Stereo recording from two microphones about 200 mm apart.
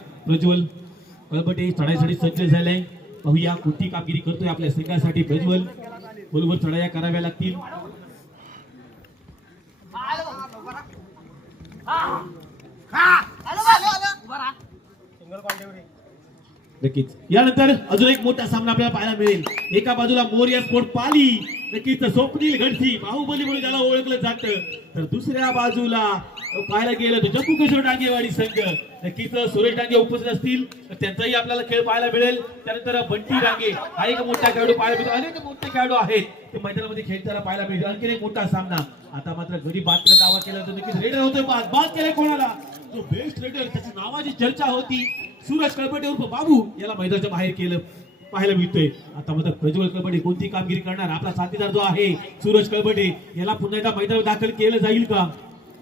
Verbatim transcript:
प्रज्वल कळबटे चढाईसाठी सज्ज झालाय. पाहूया कोणती कामगिरी करतोय आपल्या संघासाठी प्रज्वल. खोलवर चढाया कराव्या लागतील. नक्कीच यानंतर अजून एक मोठा सामना आपल्याला पाहायला मिळेल. एका बाजूला मोरिया स्पोर्ट पाली, नक्कीच स्वप्नील गडसी बाहुबली म्हणून ज्याला ओळखलं जातं, तर दुसऱ्या बाजूला पाहायला गेलं तर जम्मू काश्मीर डांगेवाडी संघ. नक्कीच सुरेश डांगे उपस्थित असतील तर त्यांचाही आपल्याला खेळ पाहायला मिळेल. त्यानंतर बंटी डांगे हा एक मोठा खेळाडू पाहायला मिळतो. अनेक मोठे खेळाडू आहेत ते मैदानामध्ये खेळताना पाहायला मिळतील. आणखी एक मोठा सामना. आता मात्र घरी बाद केला दावा केला तर नक्कीच रेडर होतोय. बाद बाद केलाय कोणाला? जो बेस्ट रेडर त्याच्या नावाची चर्चा होती सूरज कळबटे उर्फ बाबू याला मैदानाच्या बाहेर केलं पाहायला मिळतोय. आता मात्र प्रज्वल कळबटे कोणती कामगिरी करणार? आपला साथीदार जो आहे सूरज कळबटे याला पुन्हा एकदा मैदानात दाखल केलं जाईल का?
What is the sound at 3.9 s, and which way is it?
A man's voice, 50° right (ahead or behind).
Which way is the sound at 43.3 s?
45° right (ahead or behind).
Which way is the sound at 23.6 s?
45° right (ahead or behind).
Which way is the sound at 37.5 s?
15° right (ahead or behind).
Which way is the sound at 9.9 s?
Centre (ahead or behind).